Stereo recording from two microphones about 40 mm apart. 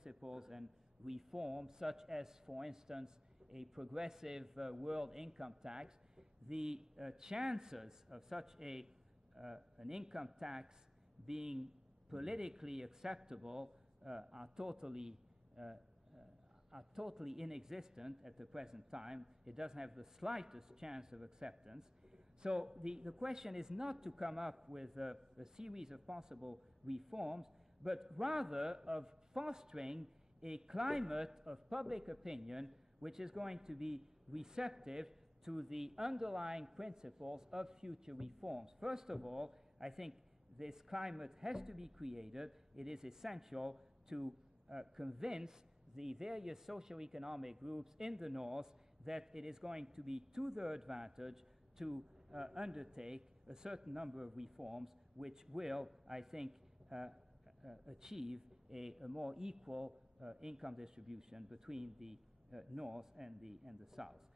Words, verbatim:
principles and reforms, such as, for instance, a progressive uh, world income tax, the uh, chances of such a, uh, an income tax being politically acceptable uh, are totally uh, uh, are totally inexistent at the present time. It doesn't have the slightest chance of acceptance. So the, the question is not to come up with a, a series of possible reforms, but rather of fostering a climate of public opinion which is going to be receptive to the underlying principles of future reforms. First of all, I think this climate has to be created. It is essential to uh, convince the various socio-economic groups in the North that it is going to be to their advantage to uh, undertake a certain number of reforms which will, I think, uh, uh, achieve a, a more equal uh, income distribution between the uh, North and the, and the South.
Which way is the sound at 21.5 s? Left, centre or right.
Centre.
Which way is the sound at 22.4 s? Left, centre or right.
Centre.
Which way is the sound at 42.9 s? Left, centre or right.
Centre.